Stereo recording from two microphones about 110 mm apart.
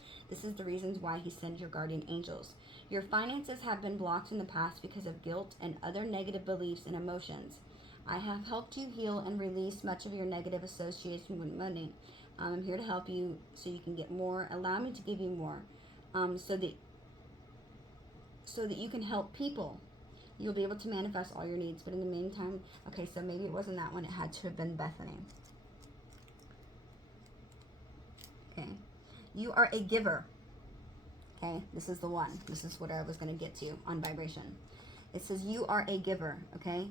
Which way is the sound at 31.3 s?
35° right (ahead or behind).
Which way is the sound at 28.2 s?
35° right (ahead or behind).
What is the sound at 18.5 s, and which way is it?
Speech, 50° right (ahead or behind).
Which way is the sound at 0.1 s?
50° right (ahead or behind).